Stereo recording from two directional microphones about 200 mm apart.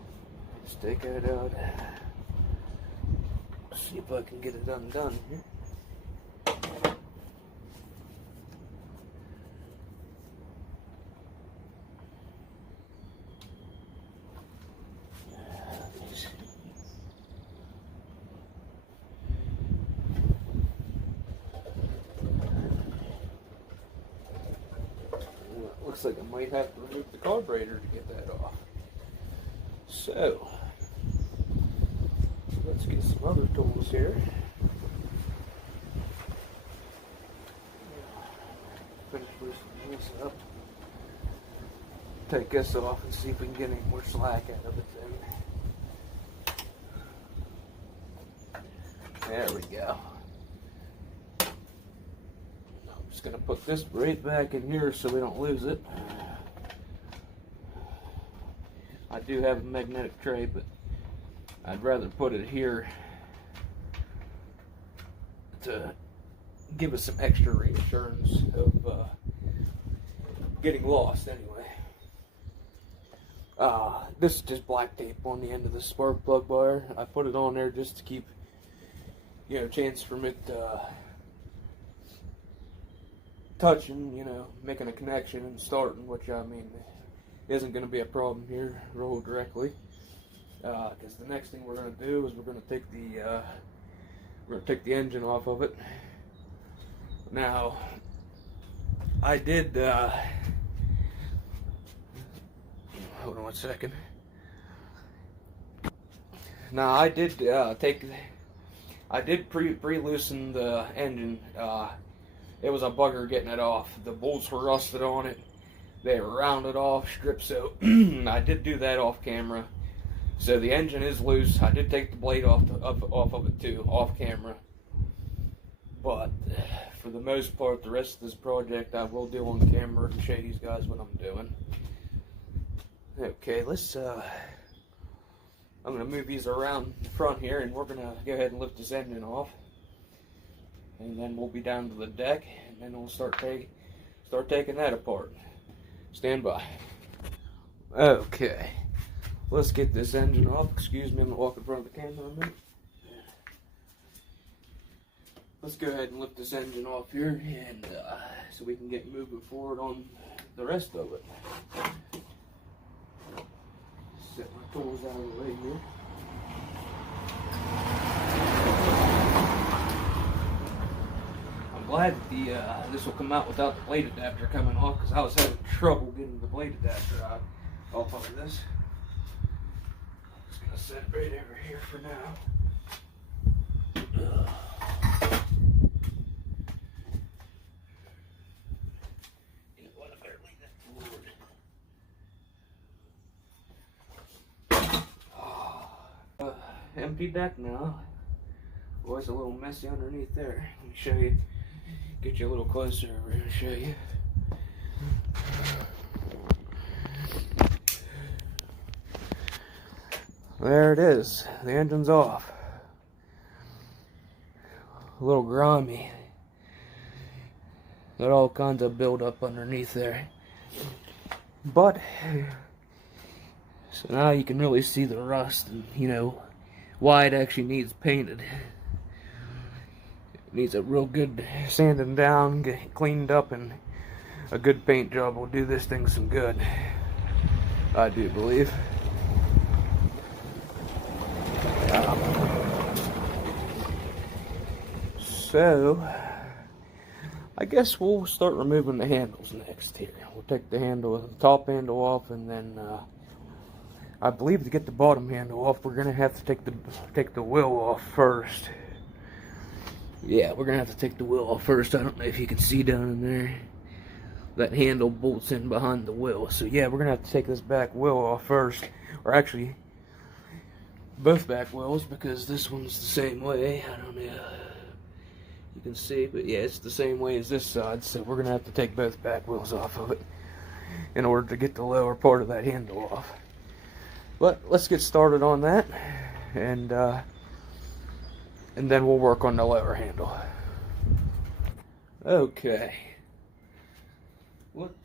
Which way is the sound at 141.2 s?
5° right (ahead or behind).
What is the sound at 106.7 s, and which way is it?
Speech, 15° right (ahead or behind).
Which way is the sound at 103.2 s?
Centre (ahead or behind).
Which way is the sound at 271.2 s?
5° right (ahead or behind).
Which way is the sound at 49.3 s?
15° right (ahead or behind).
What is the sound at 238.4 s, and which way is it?
Speech, 15° right (ahead or behind).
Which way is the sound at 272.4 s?
5° right (ahead or behind).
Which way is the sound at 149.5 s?
25° right (ahead or behind).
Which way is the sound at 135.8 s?
5° right (ahead or behind).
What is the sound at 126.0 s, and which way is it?
Speech, 10° right (ahead or behind).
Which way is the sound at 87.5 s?
25° right (ahead or behind).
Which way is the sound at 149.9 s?
40° right (ahead or behind).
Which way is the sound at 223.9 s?
10° right (ahead or behind).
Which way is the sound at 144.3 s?
5° right (ahead or behind).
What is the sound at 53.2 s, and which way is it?
Speech, 20° right (ahead or behind).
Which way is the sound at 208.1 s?
30° left (ahead or behind).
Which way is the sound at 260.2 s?
15° right (ahead or behind).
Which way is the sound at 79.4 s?
30° right (ahead or behind).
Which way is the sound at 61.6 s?
15° right (ahead or behind).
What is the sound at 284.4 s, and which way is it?
Speech, 20° right (ahead or behind).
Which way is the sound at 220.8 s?
15° right (ahead or behind).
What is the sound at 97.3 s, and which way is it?
Speech, 40° right (ahead or behind).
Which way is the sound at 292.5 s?
45° left (ahead or behind).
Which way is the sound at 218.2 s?
15° right (ahead or behind).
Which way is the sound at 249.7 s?
10° right (ahead or behind).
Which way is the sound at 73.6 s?
20° right (ahead or behind).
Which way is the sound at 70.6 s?
35° right (ahead or behind).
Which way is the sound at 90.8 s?
35° right (ahead or behind).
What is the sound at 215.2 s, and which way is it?
Speech, 15° right (ahead or behind).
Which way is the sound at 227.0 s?
10° right (ahead or behind).